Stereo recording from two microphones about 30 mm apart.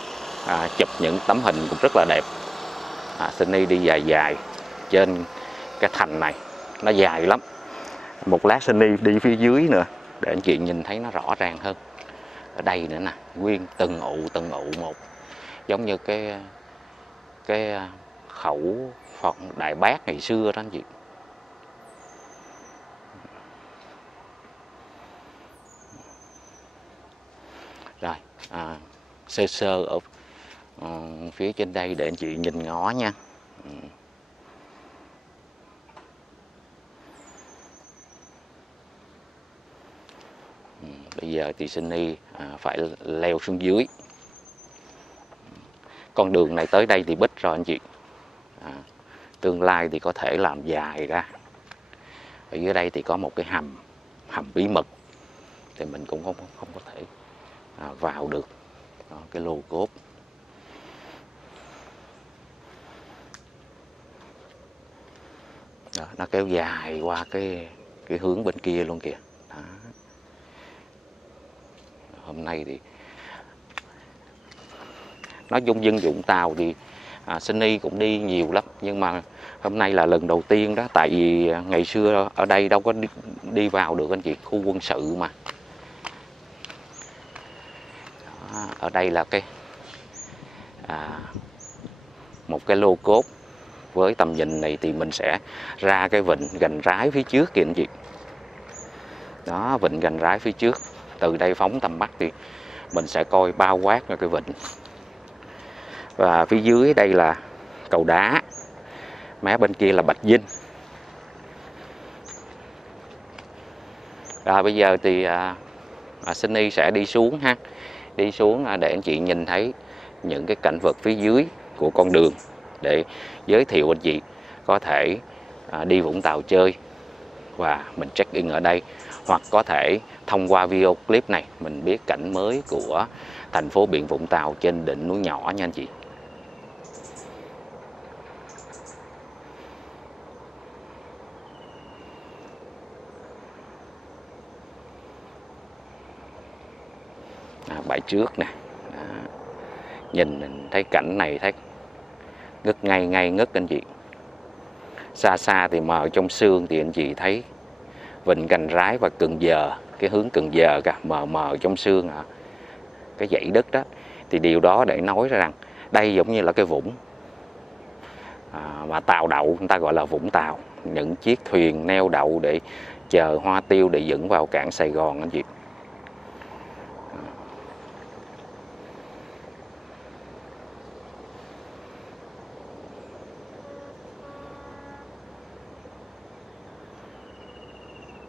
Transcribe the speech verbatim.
à, chụp những tấm hình cũng rất là đẹp. à, Sunny đi dài dài trên cái thành này, nó dài lắm. Một lát Sunny đi phía dưới nữa để anh chị nhìn thấy nó rõ ràng hơn. Ở đây nữa nè, nguyên từng ụ từng ụ một, giống như cái cái khẩu Phật Đại Bác ngày xưa đó anh chị. Rồi à, sơ sơ ở uh, phía trên đây để anh chị nhìn ngó nha. ừ. Bây giờ thì Sunny à, phải leo xuống dưới. Con đường này tới đây thì bích rồi anh chị. à, Tương lai thì có thể làm dài ra. Ở dưới đây thì có một cái hầm Hầm bí mật, thì mình cũng không, không có thể à, vào được. Đó, cái lô cốt. Đó, nó kéo dài qua cái, cái hướng bên kia luôn kìa. Đó. Hôm nay thì nói chung dân dụng tàu thì à, Sunny cũng đi nhiều lắm, nhưng mà hôm nay là lần đầu tiên đó. Tại vì ngày xưa ở đây đâu có đi, đi vào được anh chị, khu quân sự mà. Đó, ở đây là cái à, một cái lô cốt. Với tầm nhìn này thì mình sẽ ra cái vịnh Gành Rái phía trước kìa anh chị. Đó, vịnh Gành Rái phía trước. Từ đây phóng tầm mắt thì mình sẽ coi bao quát ra cái vịnh. Và phía dưới đây là cầu đá, mé bên kia là Bạch Dinh. Rồi bây giờ thì à, à, Sunny sẽ đi xuống ha. Đi xuống à, để anh chị nhìn thấy những cái cảnh vật phía dưới của con đường, để giới thiệu anh chị có thể à, đi Vũng Tàu chơi và mình check in ở đây, hoặc có thể thông qua video clip này mình biết cảnh mới của thành phố biển Vũng Tàu trên đỉnh núi nhỏ nha anh chị. À, bãi trước nè. Đó. Nhìn mình thấy cảnh này thấy ngất ngay ngay ngất anh chị. Xa xa thì mờ trong sương thì anh chị thấy vịnh Gành Rái và Cần Giờ, cái hướng Cần Giờ cả mờ mờ trong sương à. Cái dãy đất đó thì điều đó để nói ra rằng đây giống như là cái vũng à, mà tàu đậu, người ta gọi là Vũng Tàu. Những chiếc thuyền neo đậu để chờ hoa tiêu để dẫn vào cảng Sài Gòn anh chị.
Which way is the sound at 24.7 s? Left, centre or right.
Centre.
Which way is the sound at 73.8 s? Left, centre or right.
Right.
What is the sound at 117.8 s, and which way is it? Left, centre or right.
Speech, centre.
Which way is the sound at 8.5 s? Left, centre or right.
Centre.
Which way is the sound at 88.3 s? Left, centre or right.
Centre.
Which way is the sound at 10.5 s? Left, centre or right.
Centre.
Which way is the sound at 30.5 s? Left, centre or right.
Centre.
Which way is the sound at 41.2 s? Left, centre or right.
Centre.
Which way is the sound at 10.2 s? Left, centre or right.
Centre.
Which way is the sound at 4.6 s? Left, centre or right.
Centre.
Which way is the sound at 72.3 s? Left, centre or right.
Centre.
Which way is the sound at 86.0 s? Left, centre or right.
Right.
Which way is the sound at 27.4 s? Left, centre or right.
Centre.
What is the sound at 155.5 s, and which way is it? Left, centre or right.
Speech, centre.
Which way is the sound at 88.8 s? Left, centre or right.
Centre.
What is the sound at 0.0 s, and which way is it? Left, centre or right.
Vehicle, centre.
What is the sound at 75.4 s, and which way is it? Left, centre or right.
Speech, centre.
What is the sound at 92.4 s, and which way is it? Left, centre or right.
Speech, centre.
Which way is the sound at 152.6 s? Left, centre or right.
Centre.